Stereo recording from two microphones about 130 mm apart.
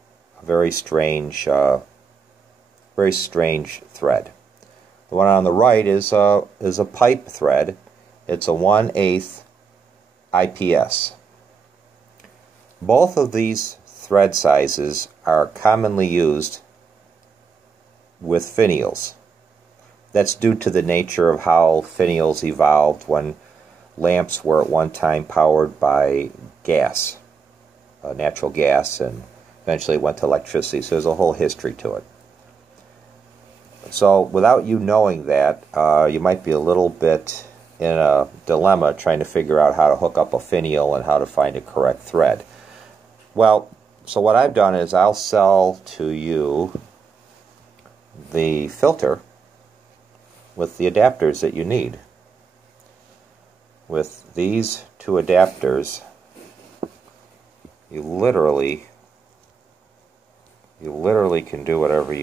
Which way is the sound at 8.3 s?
10° left (ahead or behind).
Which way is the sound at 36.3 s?
20° right (ahead or behind).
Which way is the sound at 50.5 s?
Centre (ahead or behind).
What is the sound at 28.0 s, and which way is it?
Speech, 5° left (ahead or behind).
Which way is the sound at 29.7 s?
Centre (ahead or behind).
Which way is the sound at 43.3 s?
10° right (ahead or behind).